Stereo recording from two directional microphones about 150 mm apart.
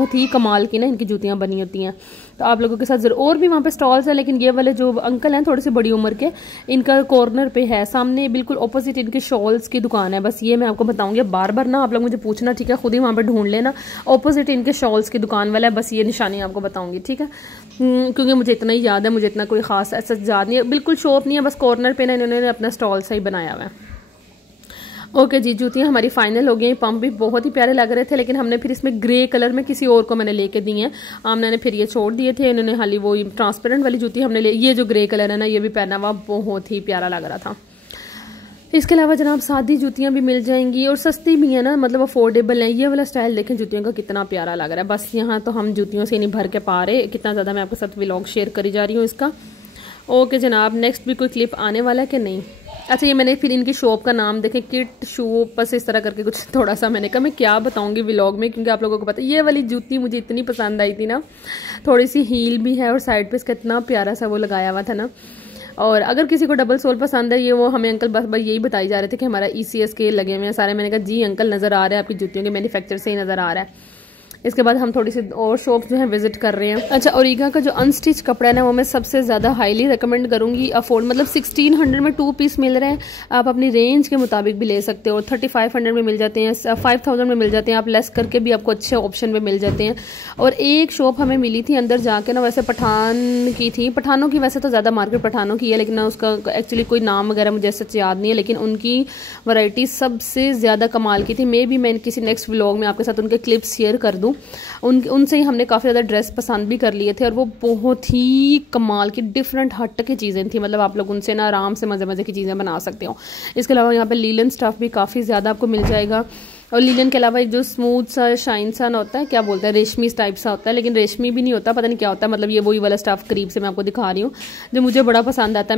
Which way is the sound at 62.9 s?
20° left (ahead or behind).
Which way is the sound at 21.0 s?
20° left (ahead or behind).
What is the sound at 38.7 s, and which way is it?
A woman's voice, 25° left (ahead or behind).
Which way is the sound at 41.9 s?
20° left (ahead or behind).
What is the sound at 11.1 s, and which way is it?
Speech, 10° left (ahead or behind).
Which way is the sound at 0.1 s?
25° left (ahead or behind).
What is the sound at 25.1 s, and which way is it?
A woman's voice, 25° left (ahead or behind).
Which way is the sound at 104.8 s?
15° left (ahead or behind).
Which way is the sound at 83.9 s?
20° left (ahead or behind).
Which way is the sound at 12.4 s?
25° left (ahead or behind).